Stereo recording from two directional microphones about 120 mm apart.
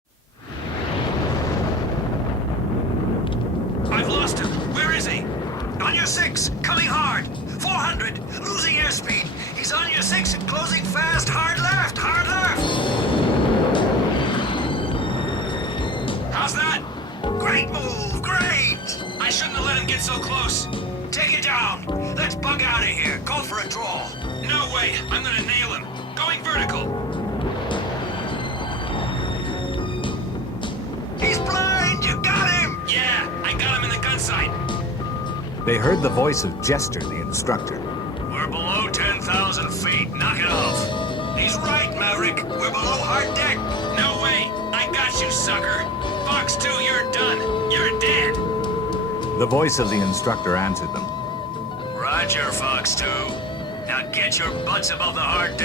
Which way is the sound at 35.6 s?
20° left (ahead or behind).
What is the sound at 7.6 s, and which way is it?
Music, 25° left (ahead or behind).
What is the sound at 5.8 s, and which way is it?
Speech, 25° left (ahead or behind).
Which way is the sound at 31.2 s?
25° left (ahead or behind).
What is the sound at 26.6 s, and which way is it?
Speech, 30° left (ahead or behind).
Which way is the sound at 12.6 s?
45° left (ahead or behind).